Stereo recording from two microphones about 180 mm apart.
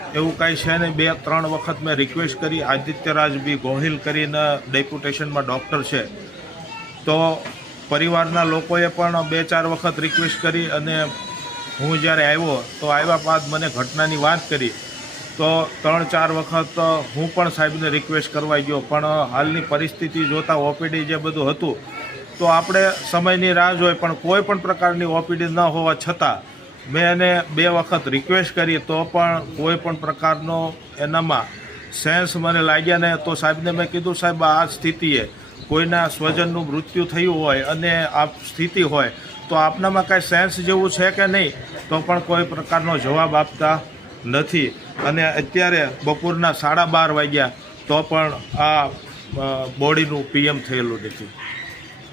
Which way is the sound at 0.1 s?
10° left (ahead or behind).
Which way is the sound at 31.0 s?
20° left (ahead or behind).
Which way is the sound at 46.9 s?
15° left (ahead or behind).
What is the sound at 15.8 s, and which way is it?
Speech, 10° left (ahead or behind).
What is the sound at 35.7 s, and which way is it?
Speech, 10° left (ahead or behind).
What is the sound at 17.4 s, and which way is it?
A man's voice, 15° left (ahead or behind).